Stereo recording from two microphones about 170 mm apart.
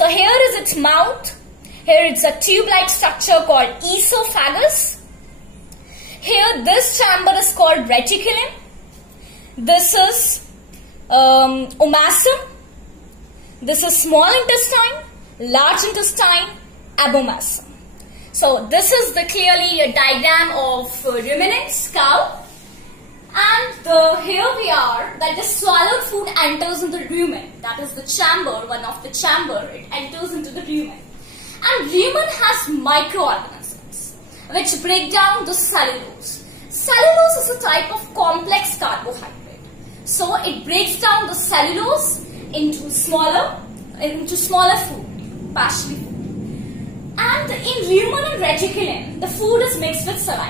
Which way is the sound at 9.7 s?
55° left (ahead or behind).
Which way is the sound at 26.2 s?
25° left (ahead or behind).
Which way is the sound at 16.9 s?
55° left (ahead or behind).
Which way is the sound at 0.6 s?
60° left (ahead or behind).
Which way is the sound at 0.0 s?
60° left (ahead or behind).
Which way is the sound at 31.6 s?
25° left (ahead or behind).